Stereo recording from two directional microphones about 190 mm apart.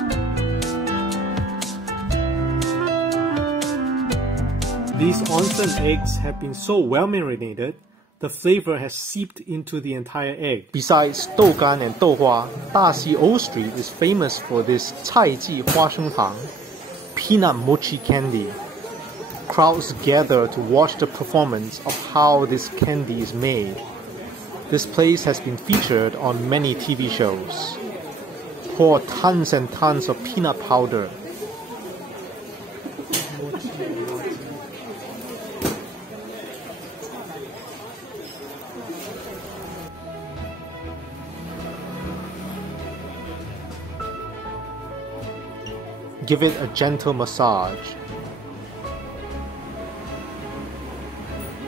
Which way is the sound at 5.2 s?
Centre (ahead or behind).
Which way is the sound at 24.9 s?
20° right (ahead or behind).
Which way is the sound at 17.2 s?
15° right (ahead or behind).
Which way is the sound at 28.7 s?
15° right (ahead or behind).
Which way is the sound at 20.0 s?
20° right (ahead or behind).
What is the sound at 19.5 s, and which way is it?
Music, 20° right (ahead or behind).